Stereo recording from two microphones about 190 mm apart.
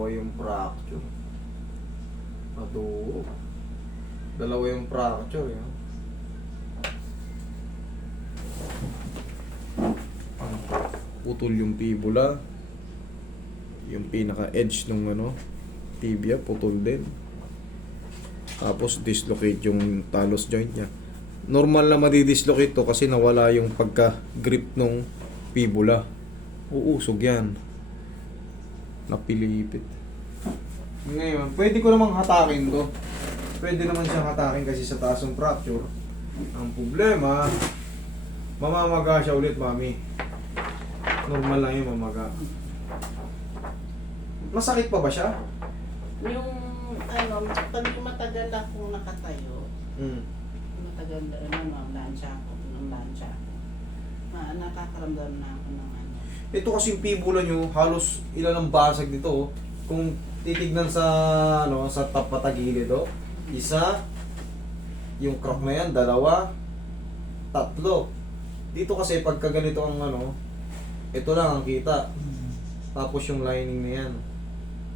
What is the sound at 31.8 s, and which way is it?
A man's voice, 5° right (ahead or behind).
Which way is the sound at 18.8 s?
45° left (ahead or behind).